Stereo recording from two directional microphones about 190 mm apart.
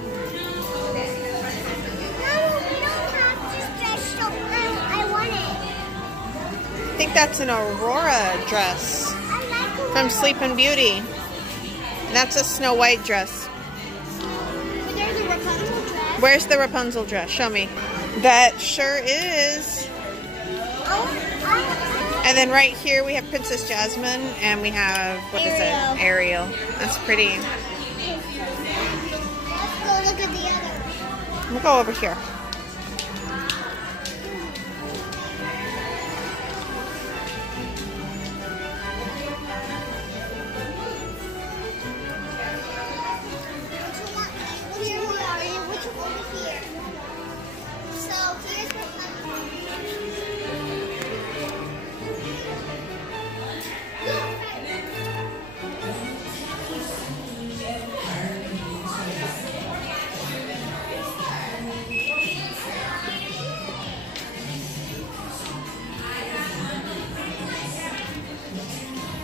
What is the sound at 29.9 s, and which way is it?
Children playing, 40° left (ahead or behind).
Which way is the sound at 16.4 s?
5° right (ahead or behind).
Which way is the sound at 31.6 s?
10° right (ahead or behind).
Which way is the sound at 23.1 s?
Centre (ahead or behind).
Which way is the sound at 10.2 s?
Centre (ahead or behind).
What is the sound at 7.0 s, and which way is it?
A woman's voice, 5° right (ahead or behind).